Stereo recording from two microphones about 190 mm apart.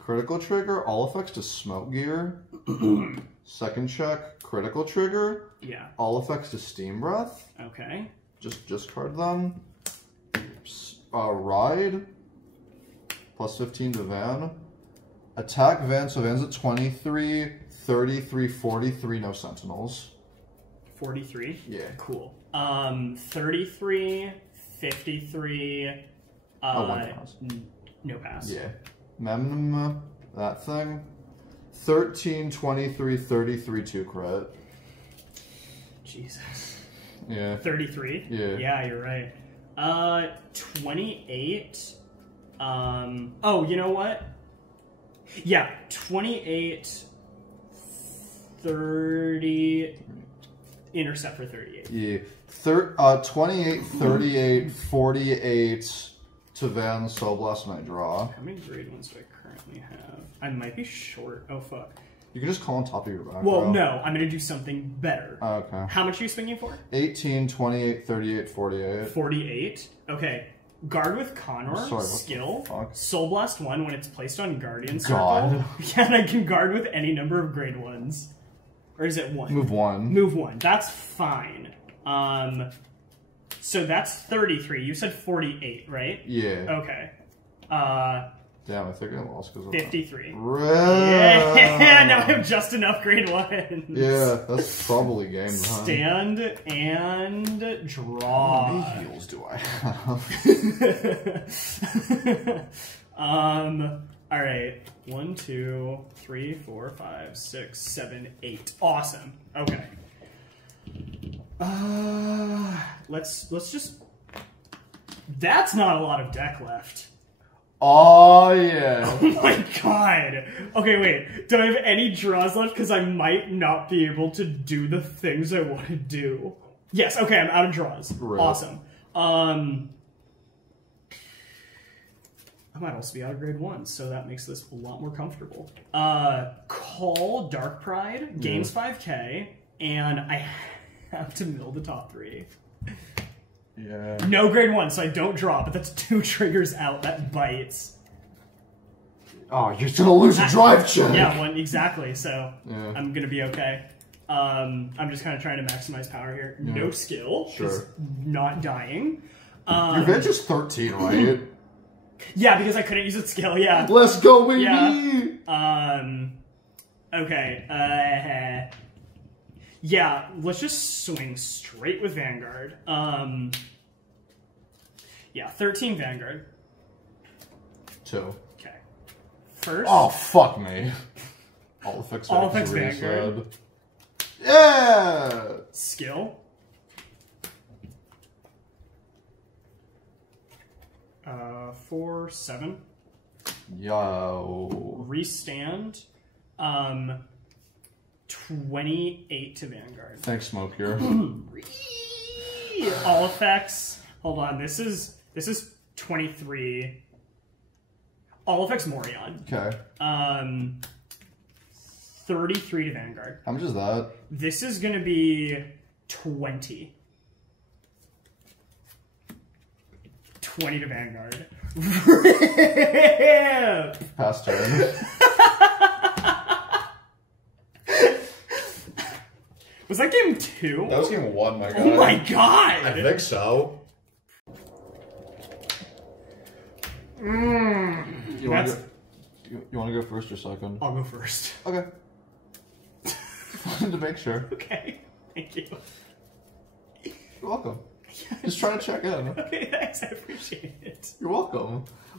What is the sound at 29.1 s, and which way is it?
Mantra, 20° left (ahead or behind).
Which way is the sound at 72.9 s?
50° right (ahead or behind).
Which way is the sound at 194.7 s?
45° right (ahead or behind).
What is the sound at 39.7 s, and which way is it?
Speech, 50° right (ahead or behind).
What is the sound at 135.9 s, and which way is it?
Speech, 50° right (ahead or behind).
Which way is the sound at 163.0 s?
50° right (ahead or behind).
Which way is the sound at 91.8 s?
50° right (ahead or behind).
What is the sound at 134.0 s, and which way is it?
Speech, 50° right (ahead or behind).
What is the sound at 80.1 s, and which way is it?
Speech, 40° right (ahead or behind).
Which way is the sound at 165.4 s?
50° right (ahead or behind).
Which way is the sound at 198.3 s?
50° right (ahead or behind).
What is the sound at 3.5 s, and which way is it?
Speech, 20° left (ahead or behind).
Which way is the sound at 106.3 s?
55° right (ahead or behind).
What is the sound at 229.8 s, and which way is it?
Speech, 50° right (ahead or behind).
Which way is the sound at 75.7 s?
50° right (ahead or behind).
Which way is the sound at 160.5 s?
15° left (ahead or behind).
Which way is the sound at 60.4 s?
50° right (ahead or behind).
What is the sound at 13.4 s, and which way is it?
Speech, 25° left (ahead or behind).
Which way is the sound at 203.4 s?
45° right (ahead or behind).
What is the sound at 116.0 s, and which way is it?
Speech, 50° right (ahead or behind).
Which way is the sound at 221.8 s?
50° right (ahead or behind).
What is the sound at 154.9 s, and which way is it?
Speech, 50° right (ahead or behind).